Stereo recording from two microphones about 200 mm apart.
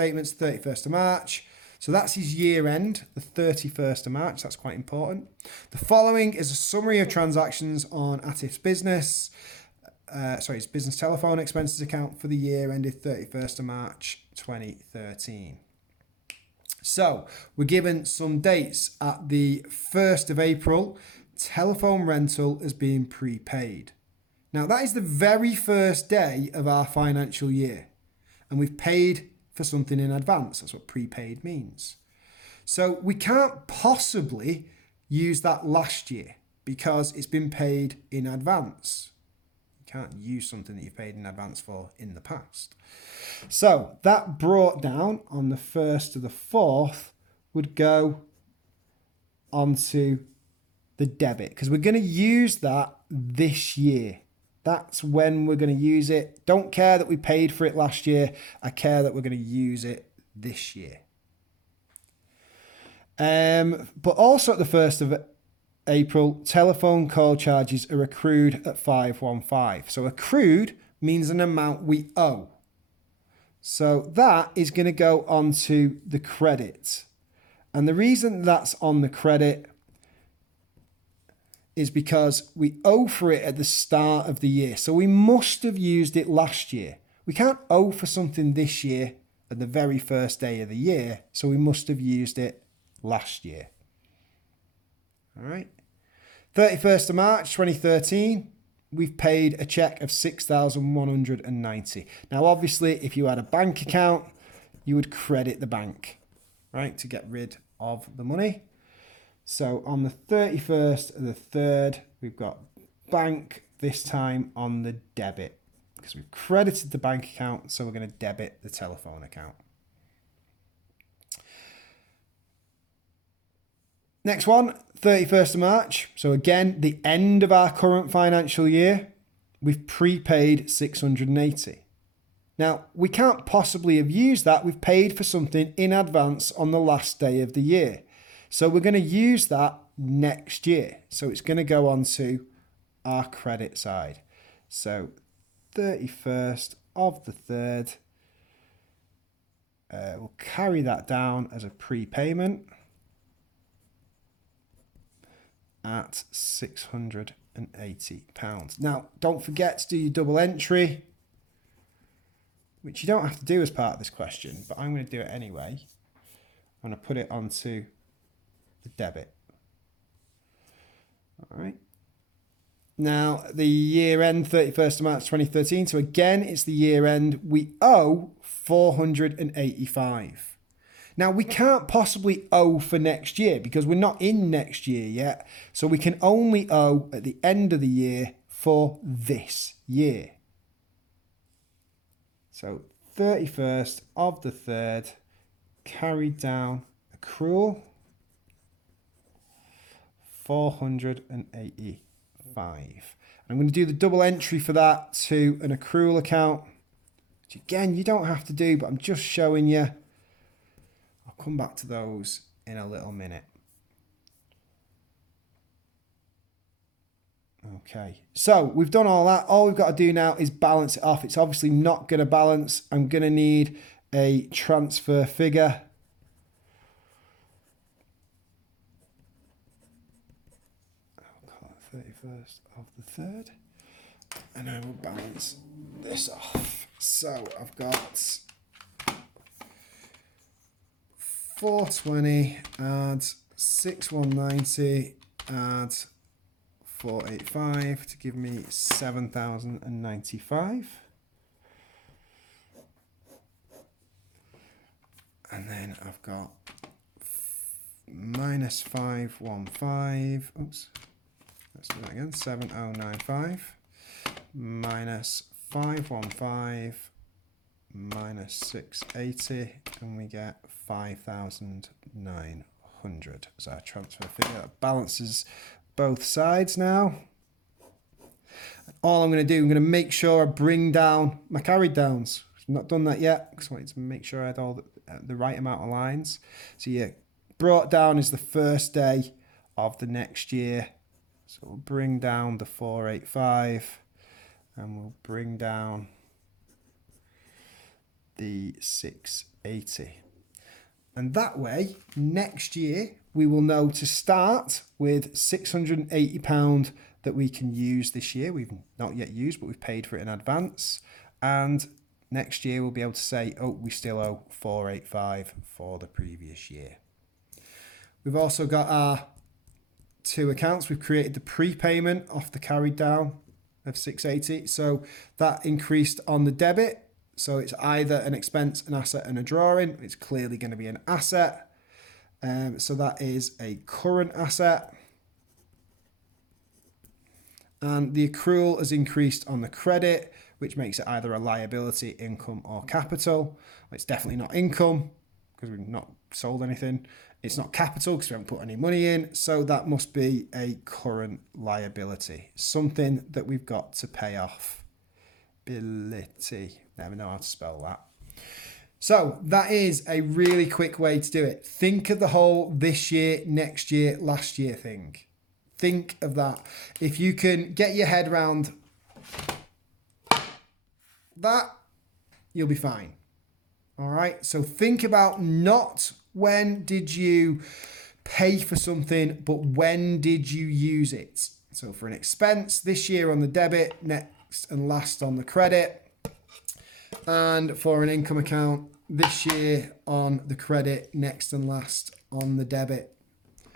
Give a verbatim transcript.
statements, thirty-first of March. So that's his year end, the thirty-first of March. That's quite important. The following is a summary of transactions on Atif's business. Uh, sorry, his business telephone expenses account for the year ended thirty-first of March twenty thirteen. So we're given some dates. At the first of April, telephone rental has been prepaid. Now that is the very first day of our financial year, and we've paid for something in advance. That's what prepaid means. So we can't possibly use that last year because it's been paid in advance. You can't use something that you've paid in advance for in the past. So that brought down on the first to the fourth would go onto the debit because we're going to use that this year. That's when we're going to use it. Don't care that we paid for it last year. I care that we're going to use it this year. Um, but also at the first of April, telephone call charges are accrued at five one five. So accrued means an amount we owe. So that is going to go onto the credit. And the reason that's on the credit is because we owe for it at the start of the year. So we must have used it last year. We can't owe for something this year at the very first day of the year. So we must have used it last year. All right. thirty-first of March twenty thirteen, we've paid a check of six thousand one hundred ninety. Now, obviously, if you had a bank account, you would credit the bank, right, to get rid of the money. So on the thirty-first of the third, we've got bank, this time on the debit, because we've credited the bank account, so we're going to debit the telephone account. Next one, thirty-first of March. So again, the end of our current financial year, we've prepaid six hundred eighty. Now, we can't possibly have used that. We've paid for something in advance on the last day of the year. So we're going to use that next year. So it's going to go on to our credit side. So thirty-first of the third, uh, we'll carry that down as a prepayment at six hundred eighty pounds. Now, don't forget to do your double entry, which you don't have to do as part of this question, but I'm going to do it anyway. I'm going to put it onto the debit. All right. Now, the year end, thirty-first of March twenty thirteen. So again, it's the year end. We owe four hundred eighty-five. Now, we can't possibly owe for next year because we're not in next year yet. So we can only owe at the end of the year for this year. So thirty-first of the third, carried down accrual, four hundred eighty-five. I'm going to do the double entry for that to an accrual account, which again, you don't have to do, but I'm just showing you. I'll come back to those in a little minute. Okay, so we've done all that. All we've got to do now is balance it off. It's obviously not going to balance. I'm going to need a transfer figure. I'll call it thirty-first of the third. And I will balance this off. So I've got four twenty add six one ninety add four eighty-five to give me seven thousand ninety-five. And then I've got minus five one five. Oops. Let's do that again. seven thousand ninety-five minus five one five minus six eighty, and we get five thousand nine hundred as our transfer figure. That balances both sides now. All I'm going to do, I'm going to make sure I bring down my carried downs. I've not done that yet because I wanted to make sure I had all the, uh, the right amount of lines. So yeah, brought down is the first day of the next year. So we'll bring down the four eighty-five and we'll bring down the six eighty. And that way, next year, we will know to start with six hundred eighty pounds that we can use this year. We've not yet used, but we've paid for it in advance. And next year, we'll be able to say, oh, we still owe four eighty-five for the previous year. We've also got our two accounts. We've created the prepayment off the carried down of six eighty. So that increased on the debit. So it's either an expense, an asset, and a drawing. It's clearly going to be an asset. Um, so that is a current asset. And the accrual has increased on the credit, which makes it either a liability, income, or capital. It's definitely not income because we've not sold anything. It's not capital because we haven't put any money in. So that must be a current liability, something that we've got to pay off. Ability. Never know how to spell that. So that is a really quick way to do it. Think of the whole this year, next year, last year thing. Think of that. If you can get your head around that, you'll be fine. All right. So think about not when did you pay for something, but when did you use it? So for an expense this year on the debit, next and last on the credit. And for an income account this year on the credit, next and last on the debit.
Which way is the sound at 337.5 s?
50° right (ahead or behind).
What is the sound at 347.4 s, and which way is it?
Speech, 50° right (ahead or behind).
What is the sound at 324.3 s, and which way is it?
Speech, 55° right (ahead or behind).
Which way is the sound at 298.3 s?
40° right (ahead or behind).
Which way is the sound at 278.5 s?
50° right (ahead or behind).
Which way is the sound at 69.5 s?
45° right (ahead or behind).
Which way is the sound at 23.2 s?
55° right (ahead or behind).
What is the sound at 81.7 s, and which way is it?
Speech, 45° right (ahead or behind).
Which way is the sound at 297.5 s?
45° right (ahead or behind).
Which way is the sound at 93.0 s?
40° right (ahead or behind).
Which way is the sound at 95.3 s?
45° right (ahead or behind).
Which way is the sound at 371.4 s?
50° right (ahead or behind).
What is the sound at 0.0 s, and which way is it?
Speech, 55° right (ahead or behind).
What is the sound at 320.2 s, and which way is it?
Speech, 50° right (ahead or behind).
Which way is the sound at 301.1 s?
50° right (ahead or behind).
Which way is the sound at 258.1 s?
50° right (ahead or behind).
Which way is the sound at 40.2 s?
55° right (ahead or behind).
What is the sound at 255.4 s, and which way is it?
Speech, 50° right (ahead or behind).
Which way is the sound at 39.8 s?
55° right (ahead or behind).